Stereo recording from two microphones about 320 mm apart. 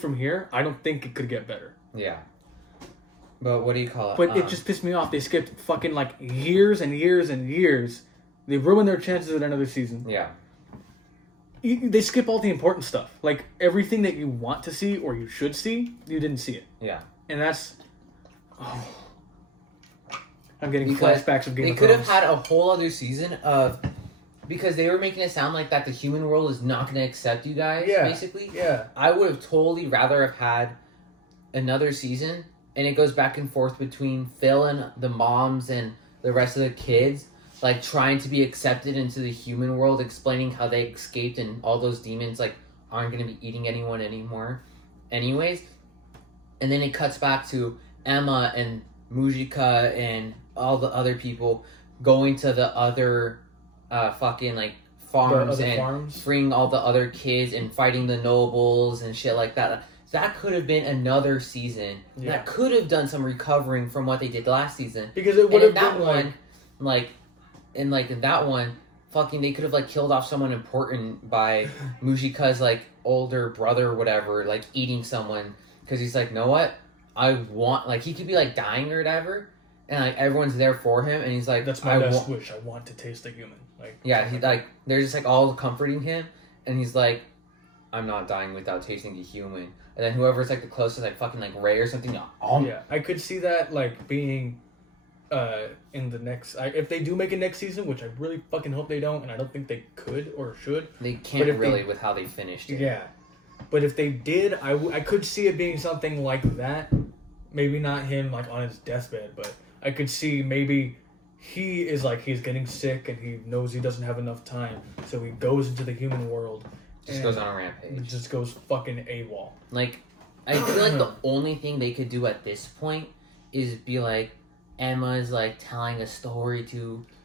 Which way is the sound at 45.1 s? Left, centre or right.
Centre.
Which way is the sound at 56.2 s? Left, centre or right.
Centre.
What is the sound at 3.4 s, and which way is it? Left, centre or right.
Speech, centre.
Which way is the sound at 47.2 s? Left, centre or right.
Centre.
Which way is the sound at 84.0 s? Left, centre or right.
Centre.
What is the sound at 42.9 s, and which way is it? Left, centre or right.
Speech, centre.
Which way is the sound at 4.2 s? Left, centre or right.
Centre.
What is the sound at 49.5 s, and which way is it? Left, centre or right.
Speech, centre.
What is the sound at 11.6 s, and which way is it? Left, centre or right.
Speech, centre.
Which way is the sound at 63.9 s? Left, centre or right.
Centre.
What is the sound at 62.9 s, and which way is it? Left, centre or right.
Speech, centre.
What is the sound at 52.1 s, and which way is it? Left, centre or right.
Speech, centre.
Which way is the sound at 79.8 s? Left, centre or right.
Centre.